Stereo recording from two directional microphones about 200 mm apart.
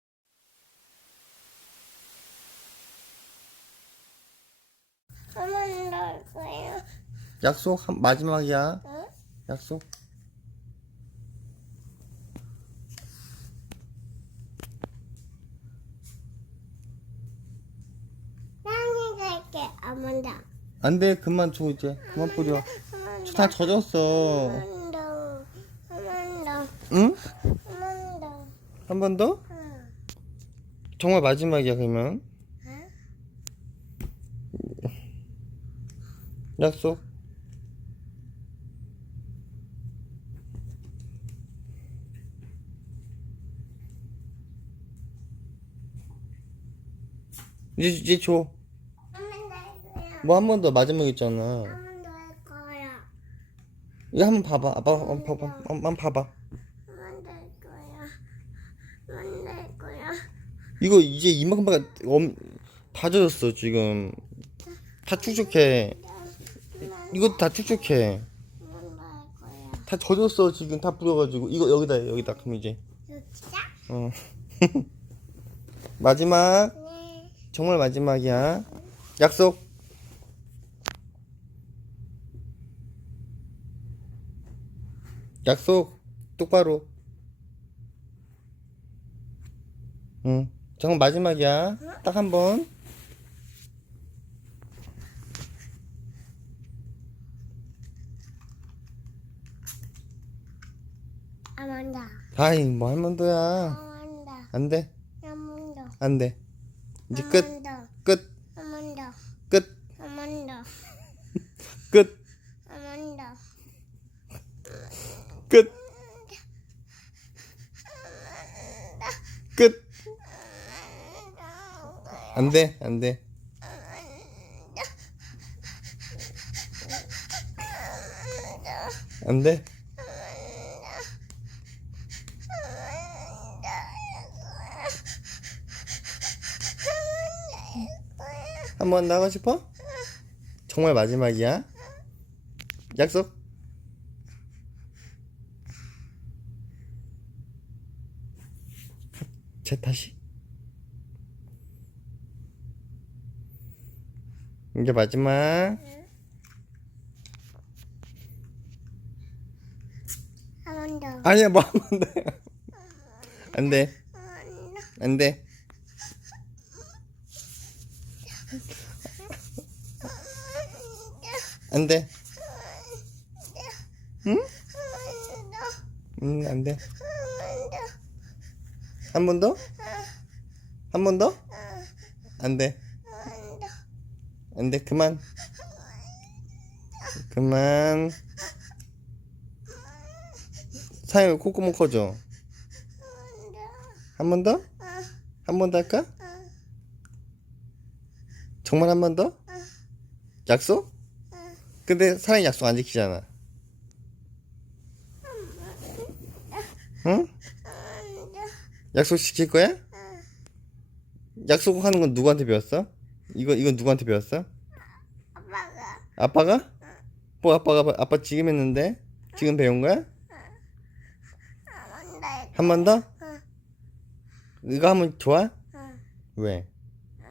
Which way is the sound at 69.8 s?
10° left (ahead or behind).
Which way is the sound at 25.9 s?
30° right (ahead or behind).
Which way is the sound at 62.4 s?
20° right (ahead or behind).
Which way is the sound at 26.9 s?
40° right (ahead or behind).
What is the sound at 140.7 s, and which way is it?
Speech, 5° right (ahead or behind).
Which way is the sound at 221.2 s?
Centre (ahead or behind).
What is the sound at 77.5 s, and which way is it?
Speech, 15° left (ahead or behind).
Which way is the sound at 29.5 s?
15° right (ahead or behind).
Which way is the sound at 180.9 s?
Centre (ahead or behind).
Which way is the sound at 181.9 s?
Centre (ahead or behind).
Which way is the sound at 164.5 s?
5° left (ahead or behind).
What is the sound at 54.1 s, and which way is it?
A man's voice, 25° right (ahead or behind).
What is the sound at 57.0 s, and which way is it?
Child singing, 20° right (ahead or behind).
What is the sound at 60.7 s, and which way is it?
A man's voice, 20° right (ahead or behind).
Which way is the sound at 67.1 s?
5° left (ahead or behind).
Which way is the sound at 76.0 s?
15° left (ahead or behind).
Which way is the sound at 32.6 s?
20° right (ahead or behind).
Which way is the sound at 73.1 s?
10° right (ahead or behind).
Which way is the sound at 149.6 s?
5° right (ahead or behind).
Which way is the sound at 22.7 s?
30° right (ahead or behind).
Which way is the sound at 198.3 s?
Centre (ahead or behind).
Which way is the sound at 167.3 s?
25° left (ahead or behind).